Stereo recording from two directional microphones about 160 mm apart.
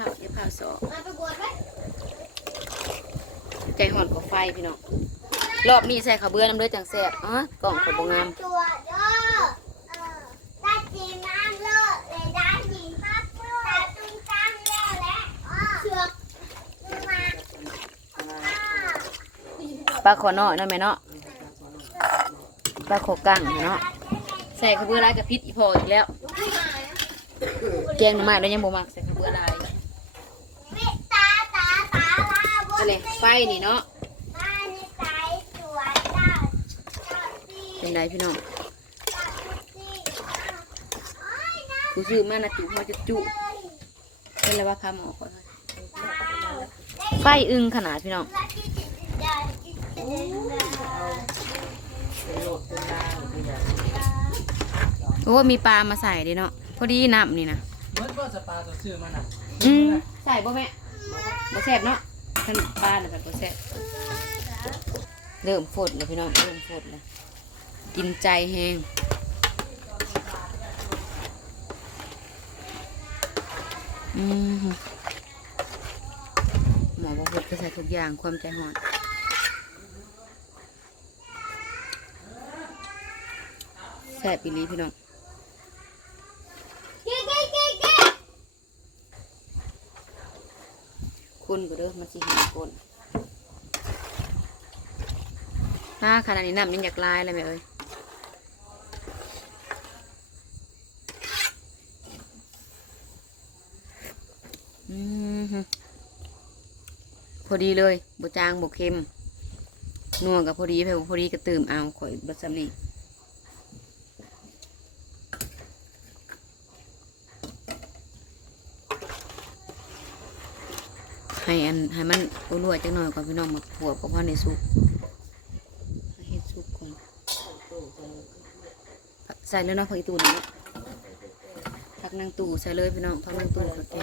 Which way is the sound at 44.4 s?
60° left (ahead or behind).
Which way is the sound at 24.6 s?
40° left (ahead or behind).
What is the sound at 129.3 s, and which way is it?
Cricket, 90° left.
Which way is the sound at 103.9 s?
85° left.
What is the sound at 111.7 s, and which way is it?
Cricket, 90° left.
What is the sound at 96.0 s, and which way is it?
Speech, 90° left.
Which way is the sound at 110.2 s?
75° left (ahead or behind).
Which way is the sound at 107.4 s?
90° left.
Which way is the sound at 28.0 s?
25° right (ahead or behind).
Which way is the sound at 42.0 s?
90° left.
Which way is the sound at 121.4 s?
90° left.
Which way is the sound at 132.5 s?
85° left.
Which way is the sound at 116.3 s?
60° left (ahead or behind).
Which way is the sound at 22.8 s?
15° right (ahead or behind).